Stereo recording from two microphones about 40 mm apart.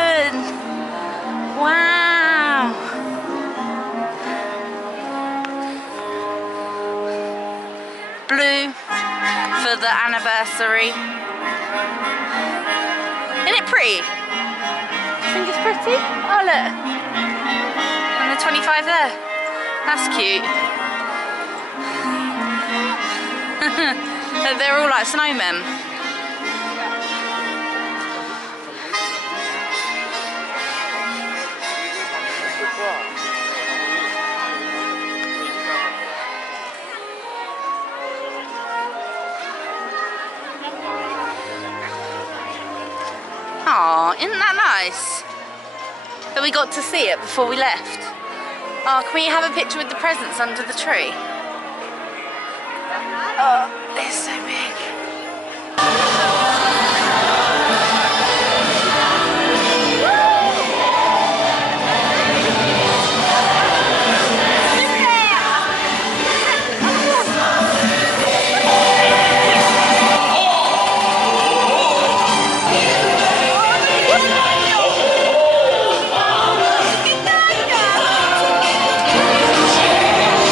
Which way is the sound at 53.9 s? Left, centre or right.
Centre.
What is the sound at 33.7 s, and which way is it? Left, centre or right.
Music, left.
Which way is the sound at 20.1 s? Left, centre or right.
Centre.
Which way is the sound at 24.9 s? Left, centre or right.
Centre.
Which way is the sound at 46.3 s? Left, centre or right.
Centre.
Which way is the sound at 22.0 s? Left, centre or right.
Centre.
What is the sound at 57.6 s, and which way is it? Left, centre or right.
Music, right.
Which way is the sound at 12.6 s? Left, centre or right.
Right.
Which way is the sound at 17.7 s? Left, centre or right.
Centre.